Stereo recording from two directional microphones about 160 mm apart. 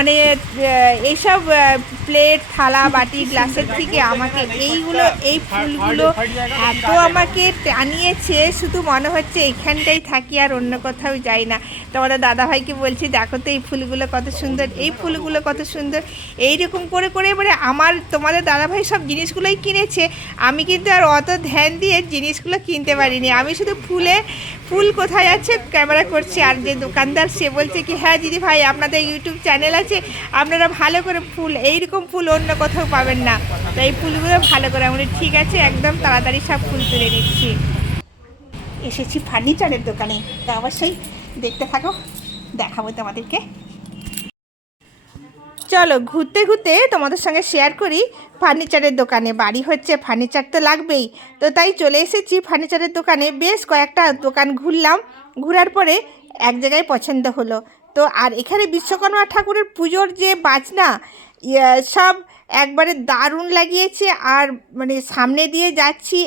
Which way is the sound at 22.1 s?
5° right (ahead or behind).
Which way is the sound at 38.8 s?
10° left (ahead or behind).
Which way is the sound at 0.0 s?
10° right (ahead or behind).